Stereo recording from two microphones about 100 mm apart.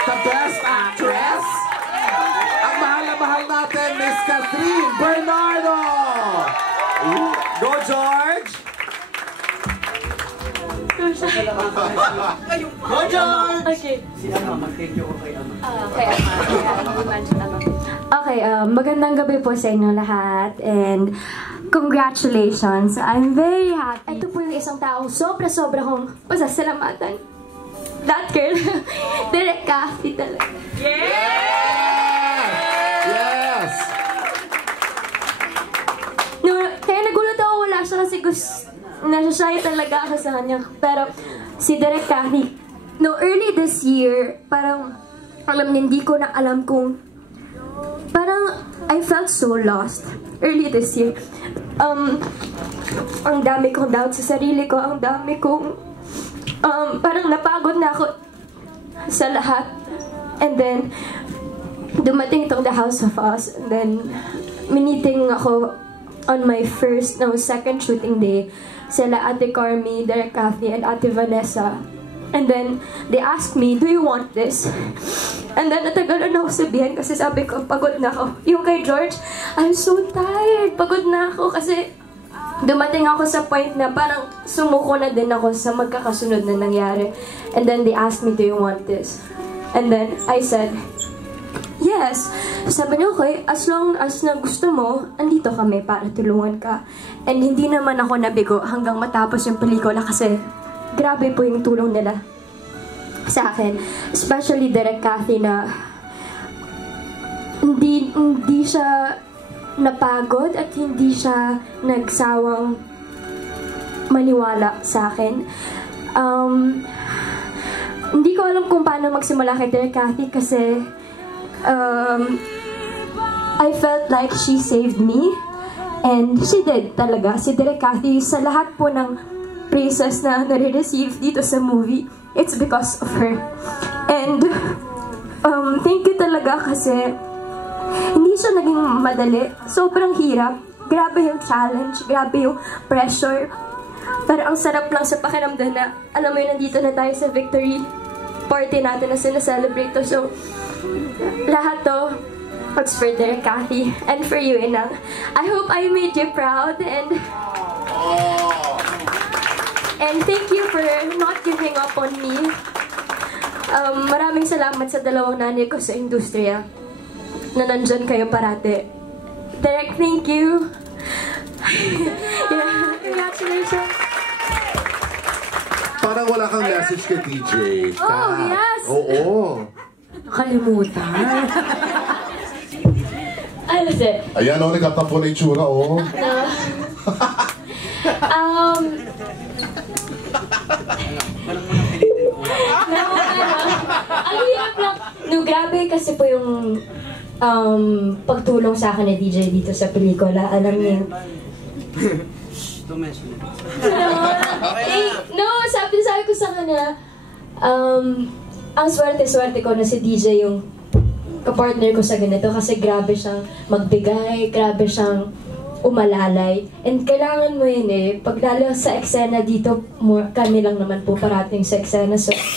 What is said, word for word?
The Best Actress, ang mahal na mahal natin, Miss Catherine Bernardo. Go, George! Go, George! Okay. Sila Ama, thank you kay Ama. Okay, Ama. Okay, um, magandang gabi po sa inyo lahat. And congratulations. I'm very happy. Ito po yung isang tao, sobra-sobra kong pasasalamatan. That girl, Direk Kathy talaga. Yeah! Yes! No, kaya nagulat ako, wala siya kasi gusto, nasasaya talaga ako sa kanya. Pero si Direk Kathy, no, early this year, parang, alam niya, hindi ko na alam kung, parang, I felt so lost. Early this year. Um, ang dami kong doubt sa sarili ko, ang dami kong, Um, parang napagod na ako sa lahat. And then, dumating itong The House of Us. And then, miniting ako on my first, no, second shooting day. Sila Ate Carmi, Direk Kathy, and Ate Vanessa. And then, they asked me, do you want this? And then, natagalan ako sabihin kasi sabi ko, pagod na ako. Yung kay George, I'm so tired. Pagod na ako kasi dumating ako sa point na parang sumuko na din ako sa magkakasunod na nangyari. And then they asked me, do you want this? And then I said, yes. Sabi niya, okay, as long as na gusto mo, andito kami para tulungan ka. And hindi naman ako nabigo hanggang matapos yung pelikula kasi grabe po yung tulong nila sa akin. Especially Direk Kathy na hindi, hindi siya napagod at hindi siya nagsawang maniwala sa akin. Um, hindi ko alam kung paano magsimula kay Direk Kathy kasi um, I felt like she saved me and she did talaga. Si Direk Kathy, sa lahat po ng praises na nare-receive dito sa movie, it's because of her. And um, thank you talaga kasi hindi siya naging madali. Sobrang hirap. Grabe yung challenge. Grabe yung pressure. Pero ang sarap lang sa pakiramdam na, alam mo yun, nandito na tayo sa victory party natin na sinaselebrate to. So, lahat to, it's for Direk Kathy and for you, Inang. I hope I made you proud and and thank you for not giving up on me. Um, maraming salamat sa dalawang nanay ko sa industriya na nandyan kayo parate. Direk, thank you. Yeah, congratulations. Parang wala kang message kay D J. Oh, yes! Oo. Nakalimutan. Ano siya? Ayan, o, nagkatapo na itsura, o. No. um... no, ano, ang hirap lang. No, grabe kasi po yung Um, pagtulong sa akin ni D J dito sa pelikula. Alam niyo. No, sabi, sabi ko sa kanya, um, ang swerte-swerte ko na si D J yung kapartner ko sa ganito kasi grabe siyang magbigay, grabe siyang umalalay. And kailangan mo yun eh, pag lalo sa eksena dito, more, kami lang naman po parating sa eksena. So,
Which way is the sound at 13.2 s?
50° right (ahead or behind).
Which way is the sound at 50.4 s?
40° right (ahead or behind).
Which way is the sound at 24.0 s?
45° right (ahead or behind).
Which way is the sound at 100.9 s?
45° right (ahead or behind).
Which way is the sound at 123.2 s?
45° left (ahead or behind).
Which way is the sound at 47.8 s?
40° right (ahead or behind).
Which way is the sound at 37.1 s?
45° right (ahead or behind).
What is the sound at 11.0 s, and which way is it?
Speech, 45° right (ahead or behind).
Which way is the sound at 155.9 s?
50° right (ahead or behind).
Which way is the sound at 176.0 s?
45° right (ahead or behind).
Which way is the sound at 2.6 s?
45° right (ahead or behind).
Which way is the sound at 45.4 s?
40° right (ahead or behind).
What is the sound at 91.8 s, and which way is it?
A woman's voice, 35° right (ahead or behind).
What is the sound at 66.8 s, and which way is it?
A woman's voice, 45° right (ahead or behind).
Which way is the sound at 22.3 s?
20° left (ahead or behind).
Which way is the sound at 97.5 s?
20° right (ahead or behind).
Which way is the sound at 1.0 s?
45° right (ahead or behind).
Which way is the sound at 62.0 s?
45° right (ahead or behind).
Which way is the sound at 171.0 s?
50° right (ahead or behind).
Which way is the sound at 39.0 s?
45° right (ahead or behind).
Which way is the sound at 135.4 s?
25° left (ahead or behind).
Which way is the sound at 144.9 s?
35° right (ahead or behind).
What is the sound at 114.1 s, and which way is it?
A woman's voice, 45° right (ahead or behind).